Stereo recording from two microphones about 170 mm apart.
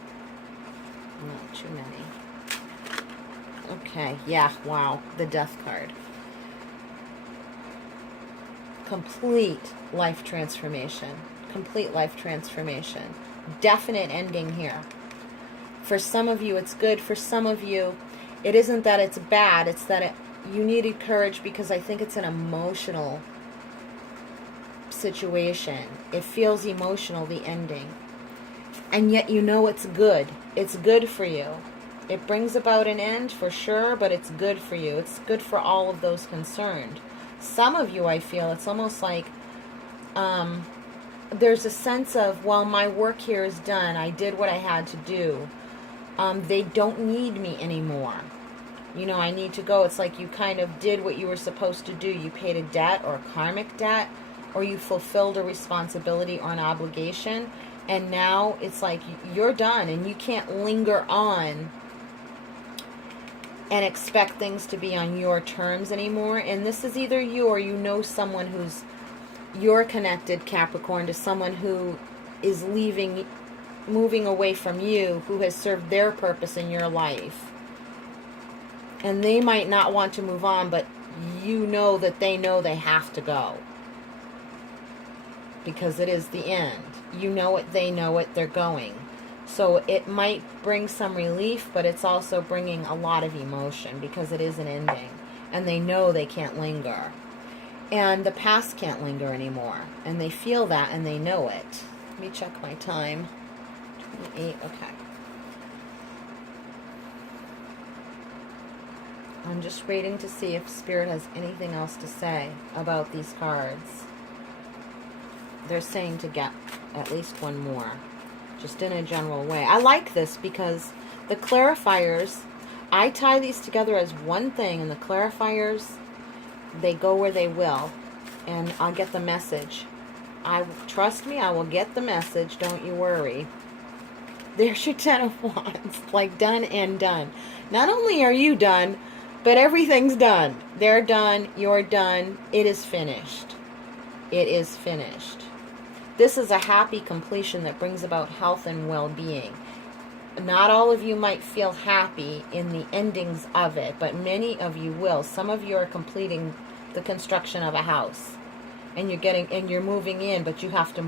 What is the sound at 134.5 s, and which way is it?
A woman's voice, 40° left (ahead or behind).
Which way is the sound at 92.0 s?
40° left (ahead or behind).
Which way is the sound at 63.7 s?
40° left (ahead or behind).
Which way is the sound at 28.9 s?
65° left (ahead or behind).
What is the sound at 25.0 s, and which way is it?
Speech, 45° left (ahead or behind).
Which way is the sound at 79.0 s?
40° left (ahead or behind).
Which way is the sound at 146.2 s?
35° left (ahead or behind).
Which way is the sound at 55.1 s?
35° left (ahead or behind).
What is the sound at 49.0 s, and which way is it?
Speech, 40° left (ahead or behind).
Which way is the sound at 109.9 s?
45° left (ahead or behind).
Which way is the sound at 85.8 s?
40° left (ahead or behind).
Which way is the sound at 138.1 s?
40° left (ahead or behind).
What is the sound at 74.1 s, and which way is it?
Speech, 40° left (ahead or behind).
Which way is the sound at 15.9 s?
45° left (ahead or behind).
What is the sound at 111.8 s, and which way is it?
A woman's voice, 40° left (ahead or behind).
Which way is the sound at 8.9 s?
40° left (ahead or behind).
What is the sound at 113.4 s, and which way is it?
Speech, 40° left (ahead or behind).